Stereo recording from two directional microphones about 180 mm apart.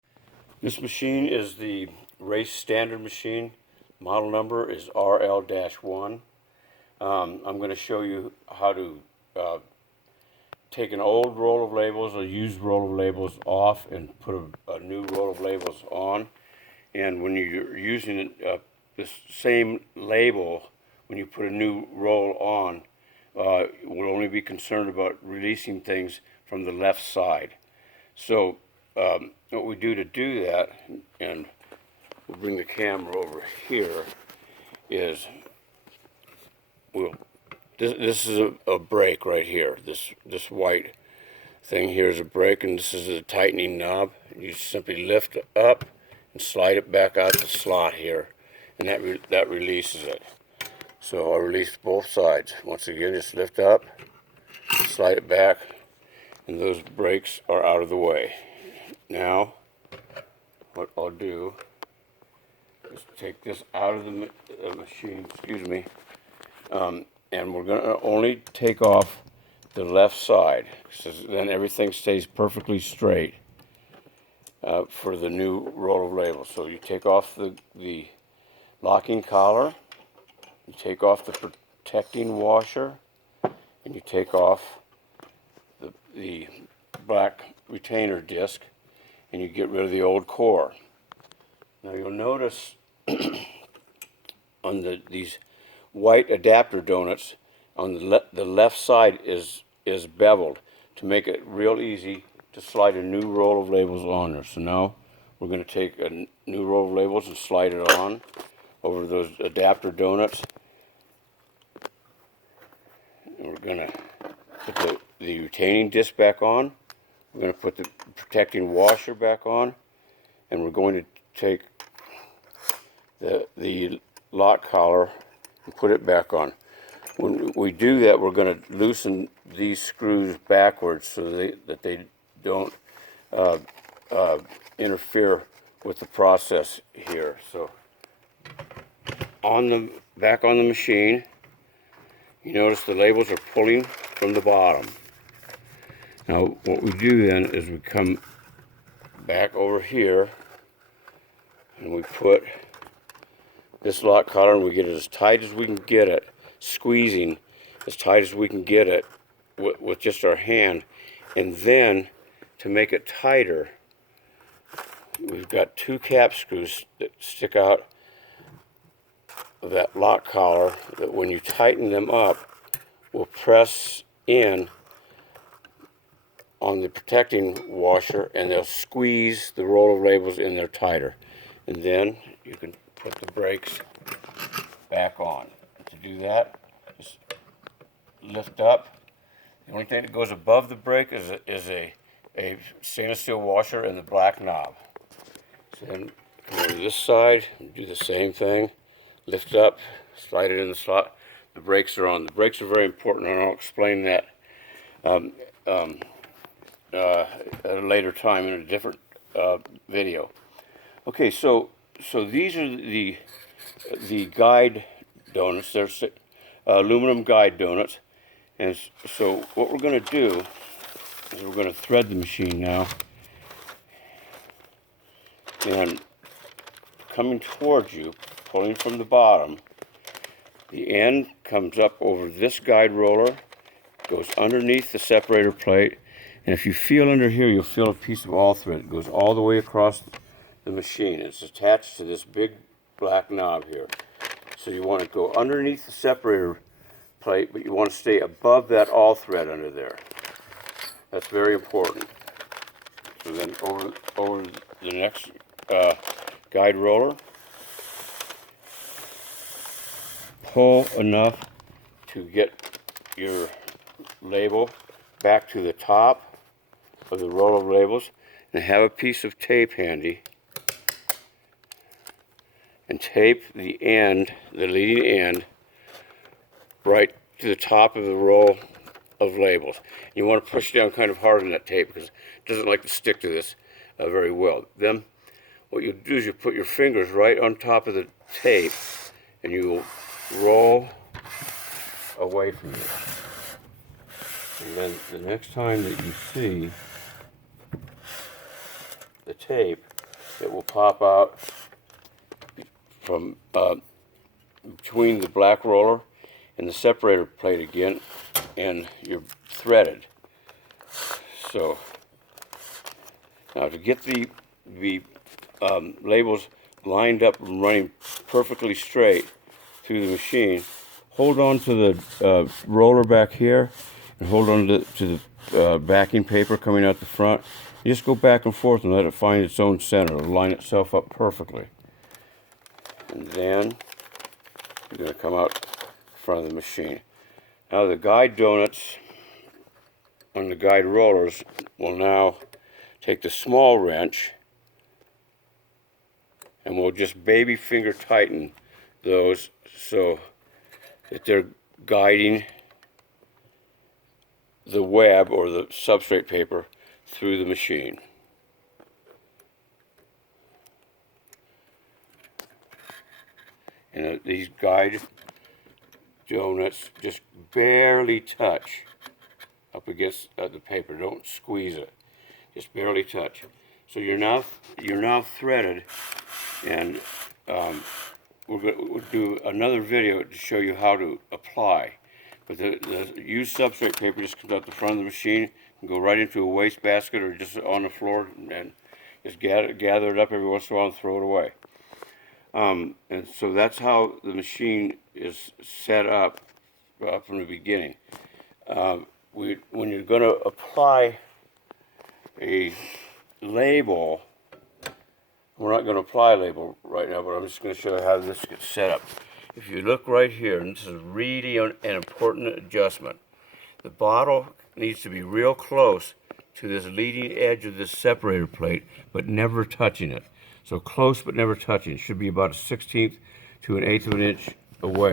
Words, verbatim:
This machine is the race standard machine. Model number is R L one. Um, I'm going to show you how to uh, take an old roll of labels, a used roll of labels off, and put a, a new roll of labels on. And when you're using uh, this same label, when you put a new roll on, uh, we'll only be concerned about releasing things from the left side. So um, what we do to do that, and we'll bring the camera over here, is we'll this, this is a, a brake right here. This this white thing here is a brake, and this is a tightening knob. You simply lift it up and slide it back out the slot here, and that re that releases it. So I'll release both sides. Once again, just lift up, slide it back, and those brakes are out of the way. Now, what I'll do is take this out of the ma uh, machine, excuse me, um, and we're going to only take off the left side, so then everything stays perfectly straight uh, for the new roll of labels. So you take off the, the locking collar, you take off the protecting washer, and you take off the, the black retainer disc, and you get rid of the old core. Now you'll notice on the these white adapter donuts, on the, le the left side is is beveled to make it real easy to slide a new roll of labels on there. So now we're going to take a new roll of labels and slide it on over those adapter donuts. And we're going to put the, the retaining disc back on. We're going to put the protecting washer back on, and we're going to take the, the lock collar and put it back on. When we do that, we're going to loosen these screws backwards so they, that they don't uh, uh, interfere with the process here. So on the back on the machine, you notice the labels are pulling from the bottom. Now what we do then is we come back over here and we put this lock collar, and we get it as tight as we can get it, squeezing as tight as we can get it with, with just our hand. And then to make it tighter, we've got two cap screws that stick out of that lock collar that when you tighten them up will press in on the protecting washer, and they'll squeeze the roll of labels in there tighter. And then you can put the brakes back on. And to do that, just lift up. The only thing that goes above the brake is a, is a, a stainless steel washer and the black knob. So then come over to this side and do the same thing. Lift up, slide it in the slot. The brakes are on. The brakes are very important, and I'll explain that um, um, uh, at a later time in a different uh, video. Okay, so so these are the the guide donuts. They're uh, aluminum guide donuts, And so what we're going to do is we're going to thread the machine now. And coming towards you, pulling from the bottom, the end comes up over this guide roller, goes underneath the separator plate, and if you feel under here, you'll feel a piece of all thread. It goes all the way across the machine. It's attached to this big black knob here. So you want to go underneath the separator plate, but you want to stay above that all thread under there. That's very important. So then over, over the next uh, guide roller, pull enough to get your label back to the top of the roll of labels, and have a piece of tape handy, and tape the end, the leading end, right to the top of the roll of labels. You want to push down kind of hard on that tape because it doesn't like to stick to this uh, very well. Then what you do is you put your fingers right on top of the tape and you roll away from it. And then the next time that you see the tape, it will pop out from uh, between the black roller and the separator plate again, and you're threaded. So now to get the the um, labels lined up and running perfectly straight through the machine, hold on to the uh, roller back here and hold on to, to the uh, backing paper coming out the front. You just go back and forth and let it find its own center. It'll line itself up perfectly. And then you're going to come out front of the machine. Now the guide donuts on the guide rollers will now take the small wrench and we'll just baby finger tighten those so that they're guiding the web or the substrate paper through the machine. And uh, these guide donuts just barely touch up against uh, the paper. Don't squeeze it. Just barely touch. So you're now you're now threaded, and um, we're going to we'll do another video to show you how to apply. But the, the used substrate paper just comes out the front of the machine and go right into a waste basket or just on the floor and just gather, gather it up every once in a while and throw it away. Um, and so that's how the machine is set up uh, from the beginning. Uh, we, when you're going to apply a label, we're not going to apply a label right now, but I'm just going to show you how this gets set up. If you look right here, and this is really an important adjustment, the bottle needs to be real close to this leading edge of this separator plate, but never touching it. So close but never touching. It should be about a sixteenth to an eighth of an inch away.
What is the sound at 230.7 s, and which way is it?
Speech, 50° left (ahead or behind).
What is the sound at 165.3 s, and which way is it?
Speech, 40° left (ahead or behind).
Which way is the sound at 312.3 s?
15° left (ahead or behind).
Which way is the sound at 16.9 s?
50° left (ahead or behind).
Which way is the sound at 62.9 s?
40° right (ahead or behind).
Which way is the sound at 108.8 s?
40° left (ahead or behind).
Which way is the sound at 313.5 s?
35° left (ahead or behind).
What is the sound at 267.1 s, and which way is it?
Speech, 35° left (ahead or behind).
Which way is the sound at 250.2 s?
Centre (ahead or behind).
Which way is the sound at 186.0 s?
35° left (ahead or behind).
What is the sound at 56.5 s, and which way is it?
Speech, 45° right (ahead or behind).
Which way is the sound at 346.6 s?
35° left (ahead or behind).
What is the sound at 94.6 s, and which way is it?
Speech, 40° left (ahead or behind).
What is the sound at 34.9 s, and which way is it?
Speech, 50° right (ahead or behind).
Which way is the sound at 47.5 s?
50° right (ahead or behind).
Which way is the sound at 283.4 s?
55° left (ahead or behind).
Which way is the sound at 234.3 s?
45° left (ahead or behind).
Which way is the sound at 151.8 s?
40° left (ahead or behind).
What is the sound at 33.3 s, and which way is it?
Speech, 30° right (ahead or behind).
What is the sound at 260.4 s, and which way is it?
Speech, 50° left (ahead or behind).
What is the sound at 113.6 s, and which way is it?
Speech, 55° left (ahead or behind).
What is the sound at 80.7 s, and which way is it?
Speech, 30° left (ahead or behind).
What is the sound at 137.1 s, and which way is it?
Speech, 45° left (ahead or behind).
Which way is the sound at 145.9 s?
55° left (ahead or behind).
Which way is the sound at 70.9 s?
40° left (ahead or behind).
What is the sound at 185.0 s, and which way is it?
Speech, 45° left (ahead or behind).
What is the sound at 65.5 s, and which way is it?
Speech, centre (ahead or behind).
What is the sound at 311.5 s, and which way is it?
Speech, 45° left (ahead or behind).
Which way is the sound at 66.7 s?
25° left (ahead or behind).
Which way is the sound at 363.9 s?
40° left (ahead or behind).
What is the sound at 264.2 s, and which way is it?
Speech, 45° left (ahead or behind).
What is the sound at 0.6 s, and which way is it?
Speech, 45° left (ahead or behind).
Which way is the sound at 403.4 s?
45° left (ahead or behind).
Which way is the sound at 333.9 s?
5° left (ahead or behind).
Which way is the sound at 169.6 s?
25° left (ahead or behind).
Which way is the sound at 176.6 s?
20° left (ahead or behind).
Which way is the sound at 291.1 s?
Centre (ahead or behind).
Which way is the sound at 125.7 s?
25° left (ahead or behind).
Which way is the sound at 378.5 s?
50° left (ahead or behind).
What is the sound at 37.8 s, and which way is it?
Speech, 45° right (ahead or behind).